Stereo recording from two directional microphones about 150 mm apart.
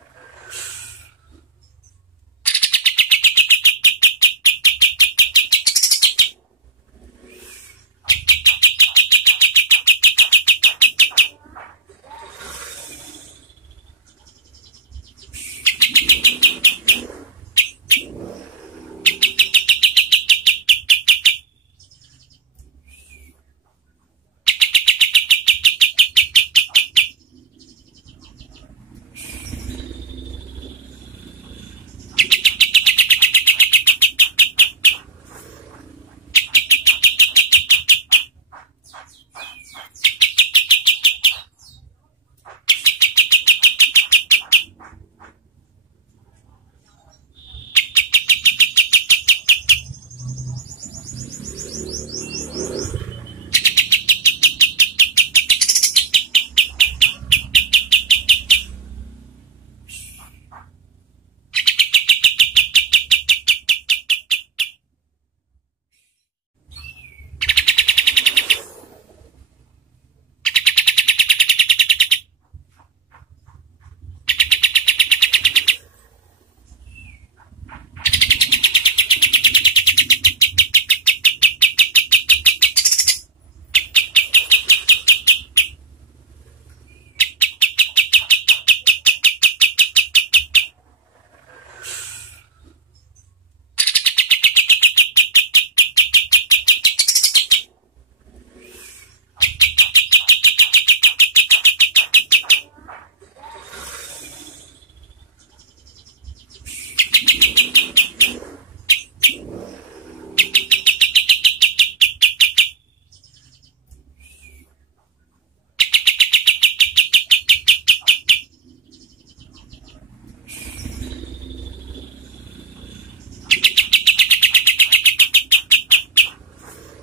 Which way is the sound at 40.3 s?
30° left (ahead or behind).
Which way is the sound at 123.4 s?
5° left (ahead or behind).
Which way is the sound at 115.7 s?
5° left (ahead or behind).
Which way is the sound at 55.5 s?
5° left (ahead or behind).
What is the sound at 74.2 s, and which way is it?
Bird, 5° left (ahead or behind).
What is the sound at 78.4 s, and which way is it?
Bird, 30° left (ahead or behind).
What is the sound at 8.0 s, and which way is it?
Bird, 25° left (ahead or behind).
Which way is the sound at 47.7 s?
15° left (ahead or behind).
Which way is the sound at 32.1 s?
5° left (ahead or behind).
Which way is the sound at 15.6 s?
20° left (ahead or behind).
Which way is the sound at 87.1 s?
10° left (ahead or behind).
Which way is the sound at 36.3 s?
20° left (ahead or behind).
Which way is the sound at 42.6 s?
20° left (ahead or behind).